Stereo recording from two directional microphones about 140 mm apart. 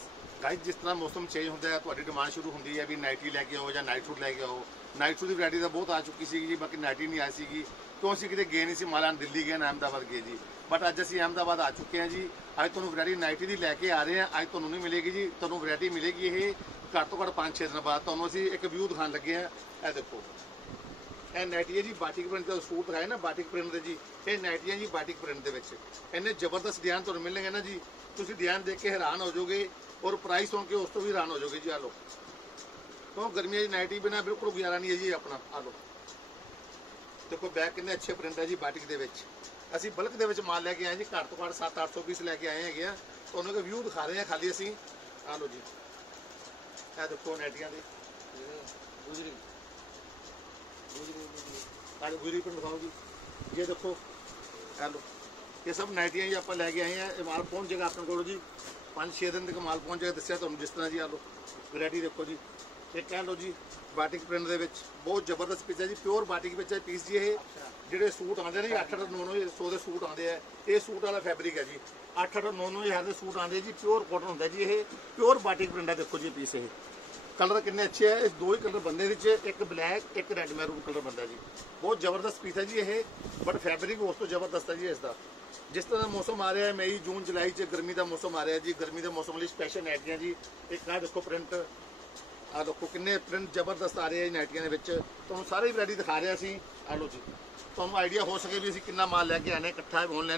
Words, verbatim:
Guys जिस तरह मौसम चेंज होता है तो डिमांड शुरू होती है भी नाइटी लैके आओ या नाइट सूट लैके आओ। नाइट सूट की वैरायटी तो बहुत आ चुकी सी जी, बाकी नाइटी नहीं आई सी तो असीं किते गए नहीं सी, मालान दिल्ली गए अहमदाबाद गए जी। बट अज असीं अहमदाबाद आ चुके हैं जी। अज तुहानूं वैरायटी नाइटी की लैके आ रहे हैं। अज तुहानूं नहीं मिलेगी जी, तुहानूं वैरायटी मिलेगी ये घट तो घट पाँच छे दिन बाद। तुहानूं असीं एक व्यू दिखाने लगे हैं। यह देखो यह नाइटी है जी बाटिक प्रिंट का सूट दिखाया ना, बाटिक प्रिंट जी। ये नाइटियां जी बाटिक प्रिंट के इन्ने जबरदस्त डिजाइन तुहानूं मिलणगे ना जी, तुसीं डिजाइन देख के हैरान हो जाओगे और प्राइस सुन के उस तो भी हैरान हो जाओगे जी। आ लो तो गर्मियों की नाइटी बिना बिल्कुल गुजारा नहीं है जी अपना। आ लो देखो बैग कितने अच्छे प्रिंट है जी बाटिक के। असी बल्क के माल लैके आए जी, घट तो घट सत्त अठ सौ पीस लैके आए हैं। तो उन्होंने व्यू दिखा रहे हैं खाली असी। आ लो जी ए देखो नाइटियां दी गुजरी गुजरी प्रिंट दिखाओ जी। ये देखो ए लो ये सब नाइटियां जी आप लैके आए हैं। माल पहुँच जाएगा अपने को जी, पाँच छे दिन तक माल पहुँच जाएगा। दसिया तुहानूं जिस तरह जी। आ लो वैरायटी देखो जी, ये कह लो जी बाटिक प्रिंट के बहुत जबरदस्त पीस है जी, प्योर बाटिक पीस जी। ये जोड़े सूट आते हैं अठ अठ नौ नौ सौ के सूट आते हैं, ये सूट वाला फैब्रिक है जी। अठ अठ नौ नौ हज़ार के सूट आते हैं जी, प्योर कॉटन होता है जी। ये प्योर बाटिक प्रिंट है। देखो जी पीस ये कलर कितने अच्छे है, दो ही कलर बंदे एक ब्लैक एक रेड मैरून कलर बनता है जी। बहुत जबरदस्त पीस है जी ये, बट फैब्रिक उस तो जबरदस्त है जी इसका। जिस तरह मौसम आ रहा है मई जून जुलाई च गर्मी का मौसम आ रहा है जी, गर्मी के मौसम लिए स्पैशल नाइटियां जी। एक आ देखो प्रिंट, आ देखो किन्ने प्रिंट जबरदस्त आ रहे हैं नाइटियां के। तो सारी वैरायटी दिखा रहे हैं। आ लो जी तुहानूं आइडिया हो सके भी असीं कितना माल लैके आने इकट्ठा ऑनलाइन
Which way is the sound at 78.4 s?
10° right (ahead or behind).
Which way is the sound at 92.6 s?
Centre (ahead or behind).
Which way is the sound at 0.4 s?
10° right (ahead or behind).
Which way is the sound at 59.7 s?
5° right (ahead or behind).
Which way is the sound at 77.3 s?
30° right (ahead or behind).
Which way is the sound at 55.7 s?
5° right (ahead or behind).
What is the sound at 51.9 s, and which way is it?
Speech, 20° left (ahead or behind).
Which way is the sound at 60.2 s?
5° right (ahead or behind).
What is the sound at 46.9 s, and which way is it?
A man's voice, centre (ahead or behind).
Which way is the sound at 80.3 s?
Centre (ahead or behind).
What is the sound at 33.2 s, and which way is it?
Speech, centre (ahead or behind).